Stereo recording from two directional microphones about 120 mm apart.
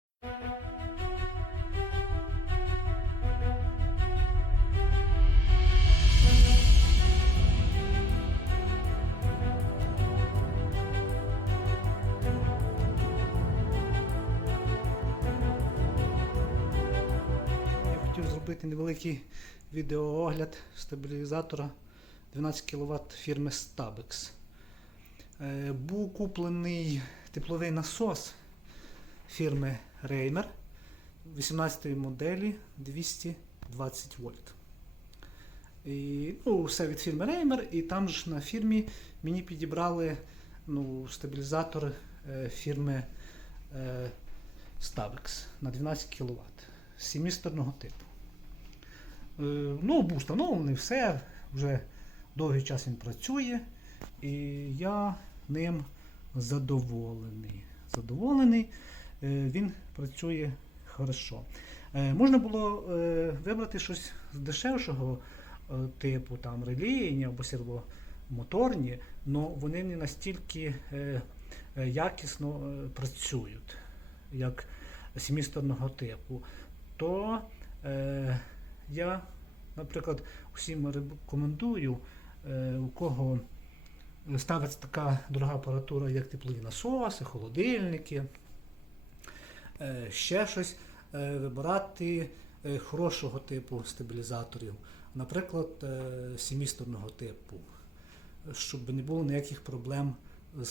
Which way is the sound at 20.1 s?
Centre (ahead or behind).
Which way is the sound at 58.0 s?
25° left (ahead or behind).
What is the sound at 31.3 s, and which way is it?
Speech, 20° right (ahead or behind).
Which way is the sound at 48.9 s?
20° left (ahead or behind).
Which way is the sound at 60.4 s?
25° left (ahead or behind).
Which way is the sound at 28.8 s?
Centre (ahead or behind).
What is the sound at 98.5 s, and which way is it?
Speech, 30° right (ahead or behind).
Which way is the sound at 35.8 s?
15° right (ahead or behind).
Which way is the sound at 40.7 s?
Centre (ahead or behind).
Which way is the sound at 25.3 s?
Centre (ahead or behind).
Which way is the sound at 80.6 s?
25° left (ahead or behind).